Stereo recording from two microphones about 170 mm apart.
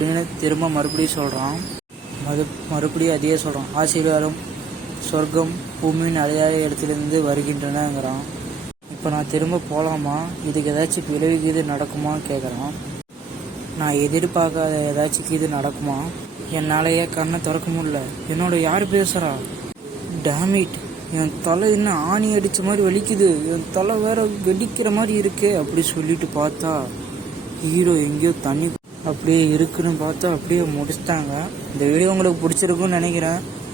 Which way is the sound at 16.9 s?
25° right (ahead or behind).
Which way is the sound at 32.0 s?
20° right (ahead or behind).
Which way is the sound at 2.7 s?
35° right (ahead or behind).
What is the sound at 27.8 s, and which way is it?
Speech, 25° right (ahead or behind).